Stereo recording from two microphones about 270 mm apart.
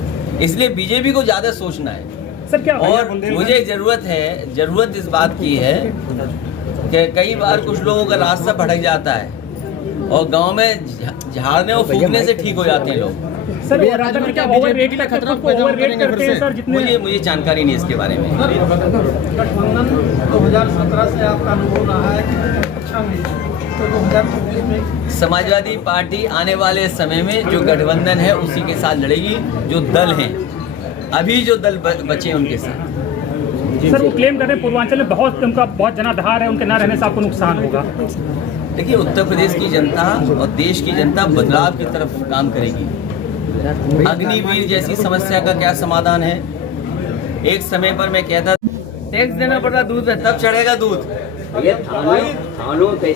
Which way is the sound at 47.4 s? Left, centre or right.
Centre.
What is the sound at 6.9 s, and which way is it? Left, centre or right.
Speech, centre.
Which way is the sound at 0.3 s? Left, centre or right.
Centre.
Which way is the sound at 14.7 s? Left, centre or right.
Left.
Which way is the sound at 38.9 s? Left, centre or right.
Centre.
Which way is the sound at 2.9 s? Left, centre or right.
Centre.